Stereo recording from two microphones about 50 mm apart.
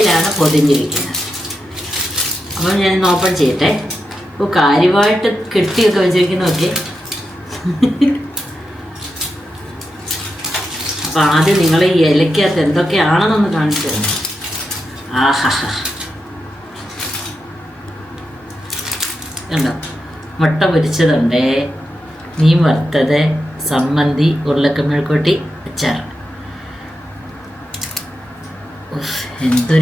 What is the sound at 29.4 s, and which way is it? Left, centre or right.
Speech, centre.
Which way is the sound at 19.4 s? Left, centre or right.
Centre.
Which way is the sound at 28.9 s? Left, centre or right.
Centre.